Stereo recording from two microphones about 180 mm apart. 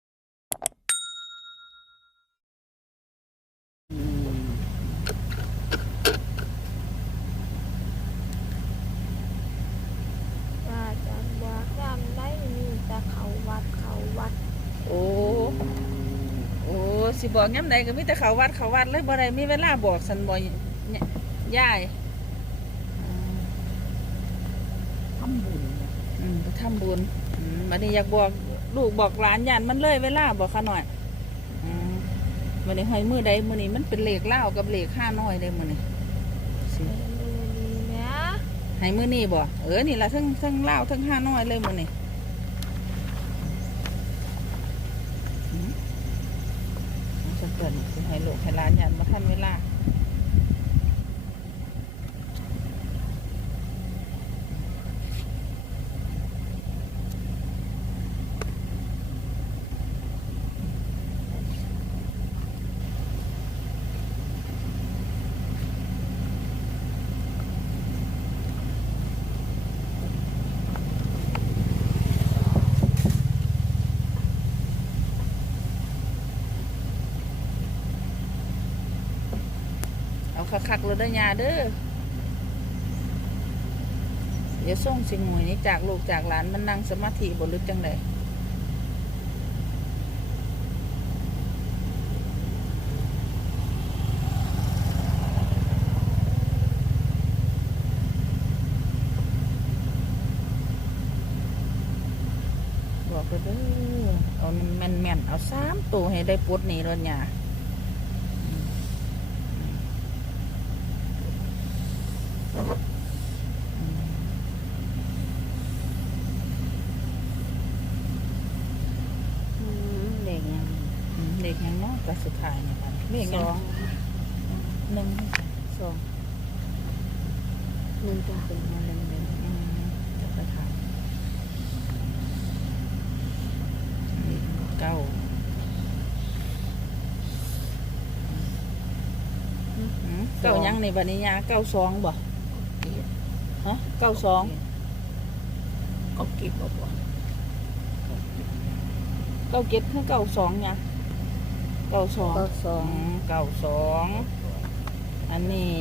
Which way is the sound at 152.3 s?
20° left (ahead or behind).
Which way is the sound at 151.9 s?
35° left (ahead or behind).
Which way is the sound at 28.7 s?
35° left (ahead or behind).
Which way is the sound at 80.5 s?
50° left (ahead or behind).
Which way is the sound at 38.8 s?
50° left (ahead or behind).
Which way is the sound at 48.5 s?
45° left (ahead or behind).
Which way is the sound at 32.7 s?
40° left (ahead or behind).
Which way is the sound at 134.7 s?
50° left (ahead or behind).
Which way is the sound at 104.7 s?
50° left (ahead or behind).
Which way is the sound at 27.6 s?
55° left (ahead or behind).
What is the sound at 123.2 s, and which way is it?
Speech, 45° left (ahead or behind).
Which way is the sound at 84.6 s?
50° left (ahead or behind).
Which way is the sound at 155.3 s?
35° left (ahead or behind).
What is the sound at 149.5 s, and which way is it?
Speech, 35° left (ahead or behind).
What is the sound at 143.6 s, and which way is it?
Speech, 35° left (ahead or behind).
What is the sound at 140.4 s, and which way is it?
Speech, 45° left (ahead or behind).